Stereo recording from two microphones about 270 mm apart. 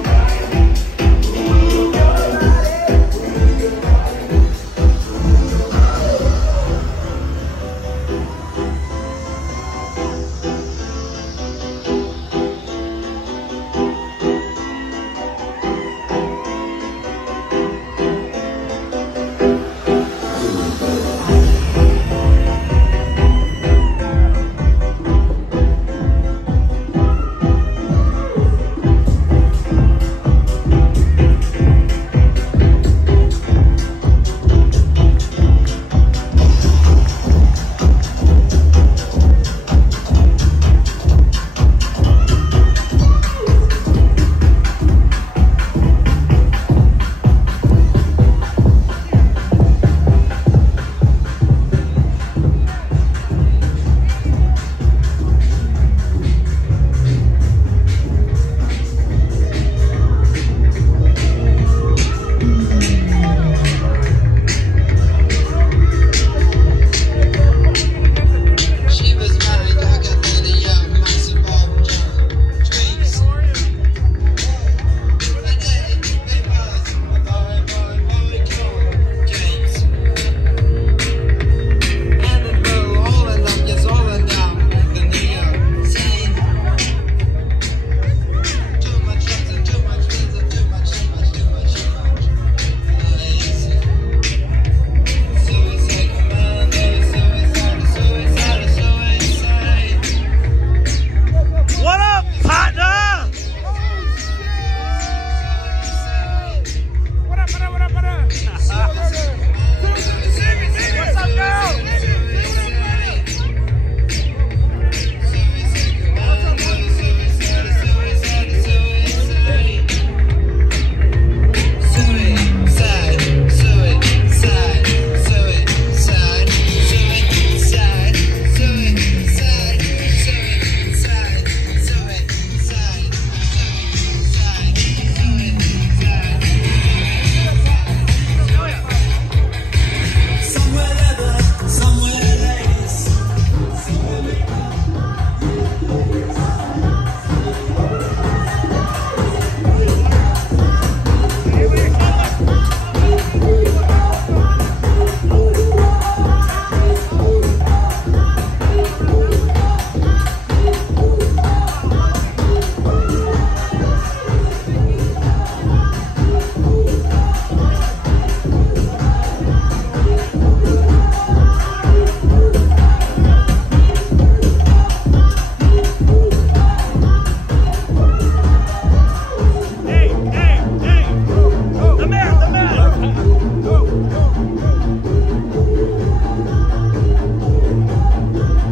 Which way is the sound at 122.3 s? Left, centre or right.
Centre.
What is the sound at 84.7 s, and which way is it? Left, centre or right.
Music, right.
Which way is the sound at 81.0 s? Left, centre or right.
Centre.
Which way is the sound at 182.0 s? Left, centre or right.
Centre.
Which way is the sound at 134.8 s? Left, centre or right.
Right.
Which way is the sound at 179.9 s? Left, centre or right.
Centre.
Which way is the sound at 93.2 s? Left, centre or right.
Right.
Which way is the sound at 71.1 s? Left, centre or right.
Left.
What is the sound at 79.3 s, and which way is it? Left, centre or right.
Music, left.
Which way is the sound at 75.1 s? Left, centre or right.
Centre.